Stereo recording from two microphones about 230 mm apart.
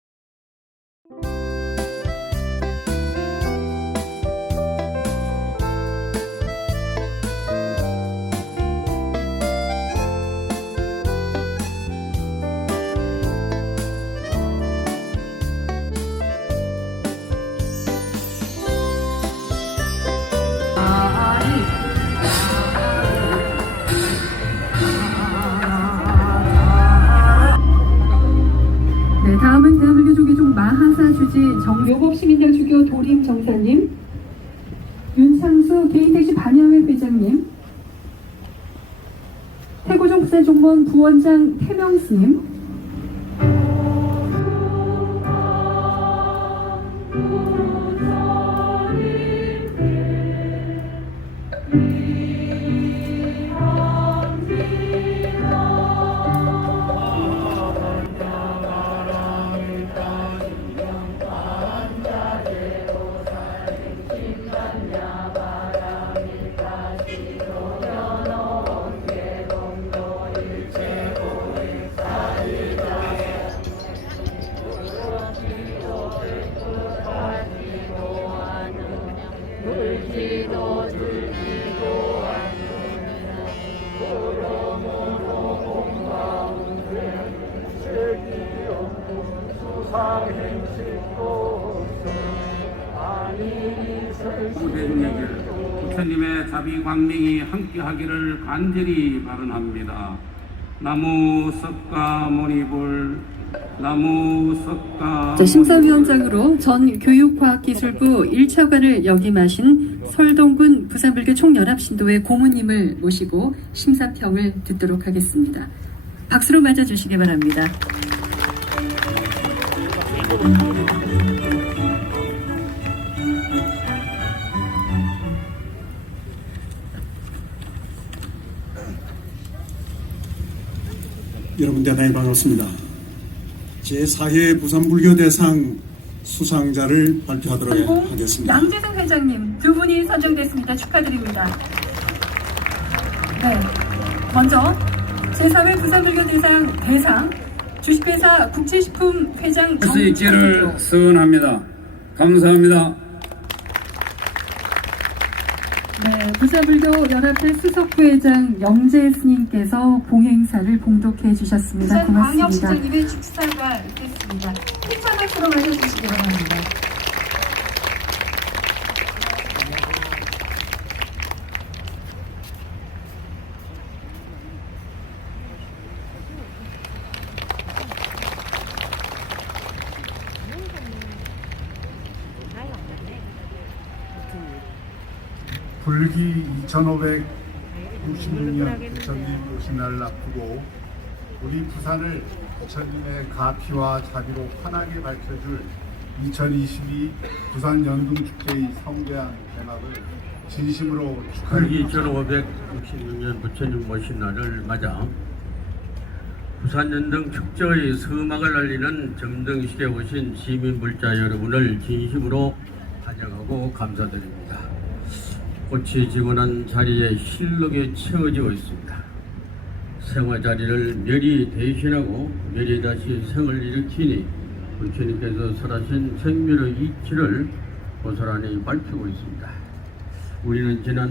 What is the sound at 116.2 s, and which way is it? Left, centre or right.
Speech, right.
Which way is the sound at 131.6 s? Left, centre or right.
Right.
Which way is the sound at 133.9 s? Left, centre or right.
Right.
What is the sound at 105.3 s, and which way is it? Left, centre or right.
A woman's voice, right.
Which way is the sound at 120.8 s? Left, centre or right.
Right.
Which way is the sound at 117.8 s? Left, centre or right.
Left.